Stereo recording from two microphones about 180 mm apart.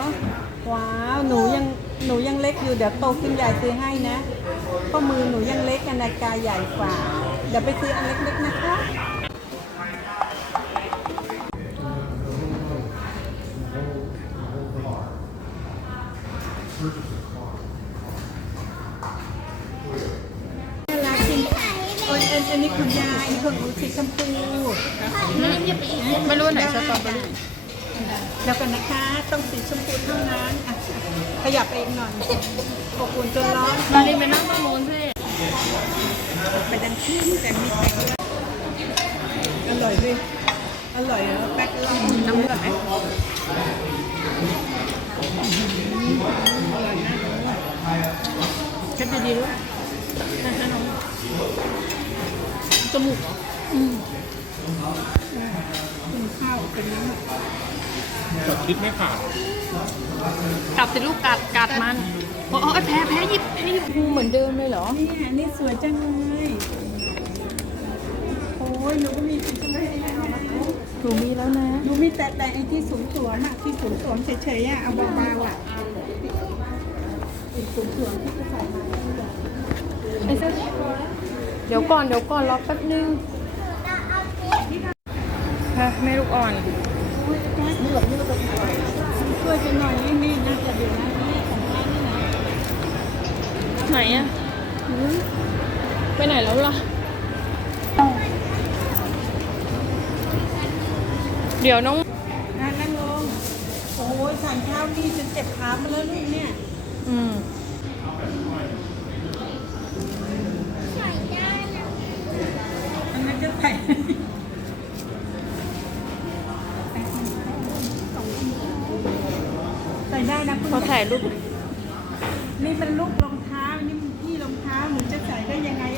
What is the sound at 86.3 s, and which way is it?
A woman's voice, 20° right (ahead or behind).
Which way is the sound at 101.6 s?
10° right (ahead or behind).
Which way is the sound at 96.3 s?
25° right (ahead or behind).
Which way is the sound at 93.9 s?
20° right (ahead or behind).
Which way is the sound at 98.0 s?
Centre (ahead or behind).